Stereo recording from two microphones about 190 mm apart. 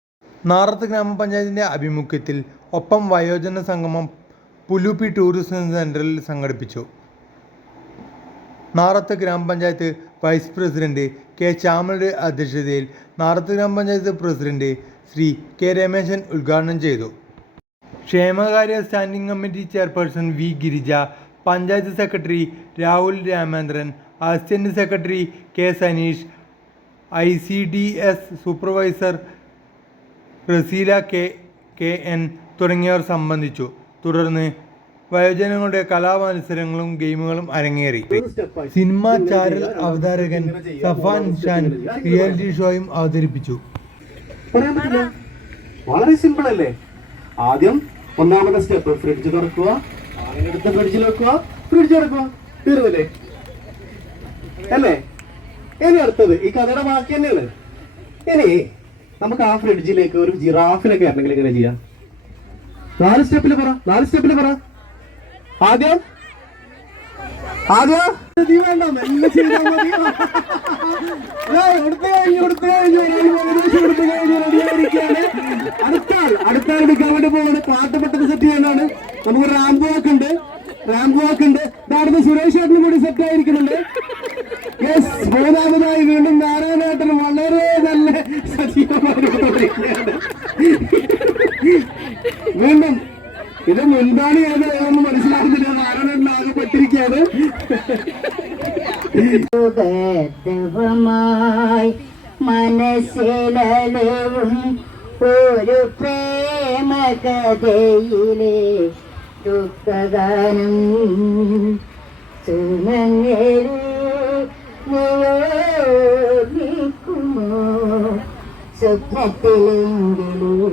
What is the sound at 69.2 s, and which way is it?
Speech, 5° left (ahead or behind).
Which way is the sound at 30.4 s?
10° left (ahead or behind).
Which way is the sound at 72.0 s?
60° left (ahead or behind).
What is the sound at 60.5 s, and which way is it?
Speech, 55° left (ahead or behind).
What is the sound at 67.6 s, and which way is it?
Speech, 15° left (ahead or behind).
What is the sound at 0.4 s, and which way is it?
A man's voice, 15° left (ahead or behind).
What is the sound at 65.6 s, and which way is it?
A woman's voice, 35° left (ahead or behind).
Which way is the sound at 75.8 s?
65° left (ahead or behind).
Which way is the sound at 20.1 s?
5° left (ahead or behind).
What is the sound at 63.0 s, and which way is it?
Speech, 65° left (ahead or behind).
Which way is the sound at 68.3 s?
65° left (ahead or behind).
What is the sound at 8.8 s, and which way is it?
A man's voice, 15° left (ahead or behind).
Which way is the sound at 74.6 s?
Centre (ahead or behind).